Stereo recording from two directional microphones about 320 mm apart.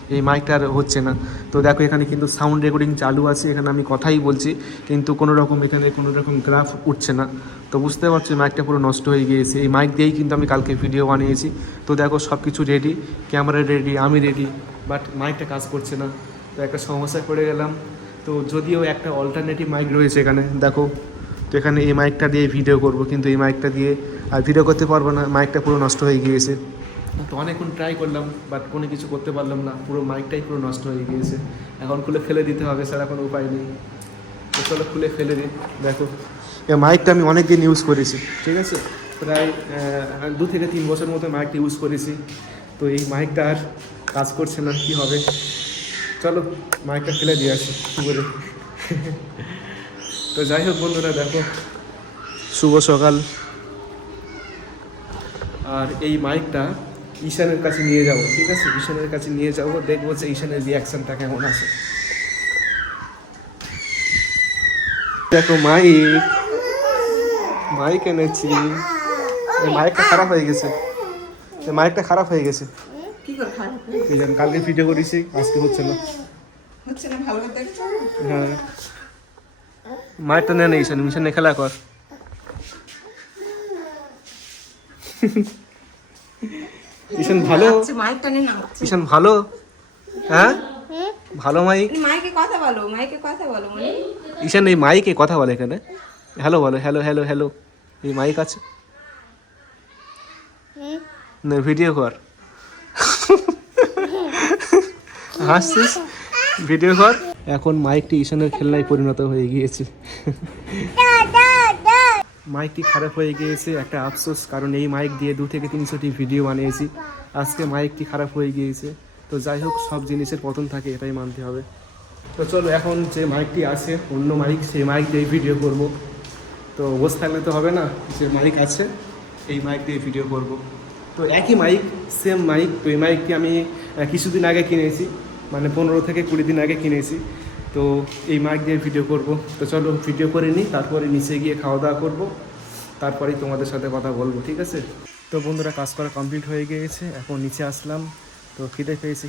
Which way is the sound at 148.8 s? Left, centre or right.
Centre.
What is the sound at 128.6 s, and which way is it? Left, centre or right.
A man's voice, centre.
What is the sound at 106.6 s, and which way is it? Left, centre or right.
Speech, centre.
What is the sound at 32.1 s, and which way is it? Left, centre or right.
A man's voice, centre.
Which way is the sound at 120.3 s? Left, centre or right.
Centre.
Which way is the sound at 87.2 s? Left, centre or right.
Centre.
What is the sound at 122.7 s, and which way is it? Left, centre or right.
Speech, centre.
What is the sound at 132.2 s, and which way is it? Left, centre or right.
Speech, centre.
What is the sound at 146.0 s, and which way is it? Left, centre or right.
Speech, centre.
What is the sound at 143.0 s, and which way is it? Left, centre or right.
Speech, centre.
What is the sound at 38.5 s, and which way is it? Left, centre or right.
Speech, right.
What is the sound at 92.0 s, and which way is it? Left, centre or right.
A woman's voice, right.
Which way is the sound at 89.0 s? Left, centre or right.
Centre.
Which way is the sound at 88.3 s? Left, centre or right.
Left.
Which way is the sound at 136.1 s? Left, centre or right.
Centre.